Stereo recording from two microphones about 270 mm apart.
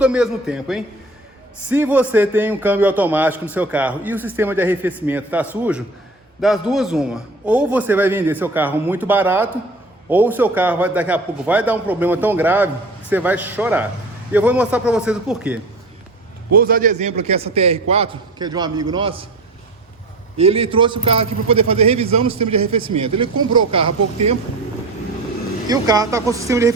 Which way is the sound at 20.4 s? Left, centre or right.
Right.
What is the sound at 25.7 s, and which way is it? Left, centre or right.
Speech, centre.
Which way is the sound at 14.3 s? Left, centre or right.
Centre.